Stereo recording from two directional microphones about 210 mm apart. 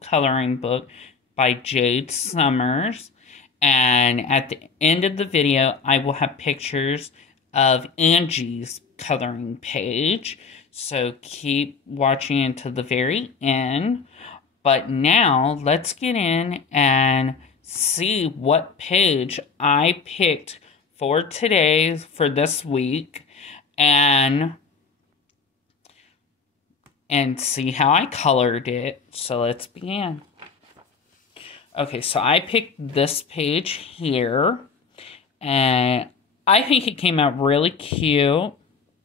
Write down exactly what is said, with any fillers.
coloring book by Jade Summers. And at the end of the video, I will have pictures of Angie's coloring page. So keep watching until the very end. But now, let's get in and see what page I picked for today, for this week. And, and see how I colored it. So let's begin. Okay, so I picked this page here, and I think it came out really cute.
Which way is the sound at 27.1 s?
30° left (ahead or behind).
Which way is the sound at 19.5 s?
35° left (ahead or behind).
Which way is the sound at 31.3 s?
25° left (ahead or behind).